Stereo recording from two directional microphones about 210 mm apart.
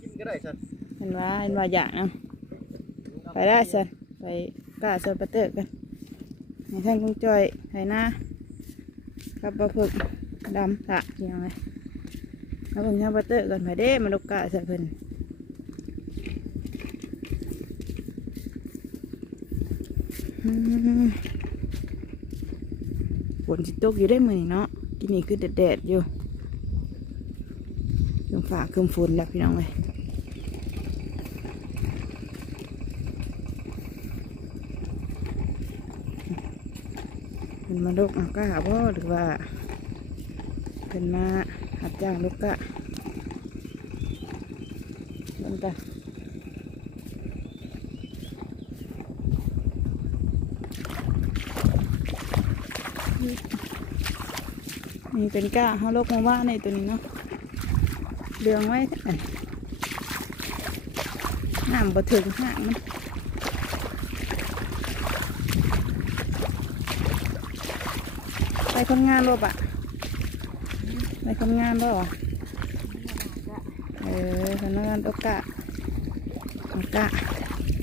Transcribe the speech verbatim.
กินก็ได้สันเห็นว่าเห็นว่าอย่างนะไปได้สันไปกล้าสดประเตอกันในท่านคงจอยไถนาครับปลาฝึกดำสะยังไงเอาเพิ่งทำประเตอกันไปเด้มาลูกกล้าสันเพิ่นฝนสิตกอยู่ได้มือนี่เนาะกินนี่คือแดดๆอยู่ลงฝากเครื่องฝนแล้วพี่น้องเลยเป็นมาลูกอากาบ่หรือว่าเป็นมาหัดจ้างลูกกะนั่นจ้ะนี่เป็นก้าเขาลกมาว่าในตัวนี้เนาะเดืองไว้น้ำบ่ถึงห่างมันไปคนงานรบอ่ะไปคนงานรบอ่ะเออคนงานตกกะตกกะ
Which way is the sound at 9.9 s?
Centre (ahead or behind).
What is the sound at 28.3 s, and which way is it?
Speech, 35° left (ahead or behind).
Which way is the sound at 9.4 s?
45° left (ahead or behind).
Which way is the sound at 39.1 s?
50° left (ahead or behind).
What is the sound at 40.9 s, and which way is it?
Speech, 45° left (ahead or behind).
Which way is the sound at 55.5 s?
40° left (ahead or behind).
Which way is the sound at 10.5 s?
40° left (ahead or behind).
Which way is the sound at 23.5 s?
45° left (ahead or behind).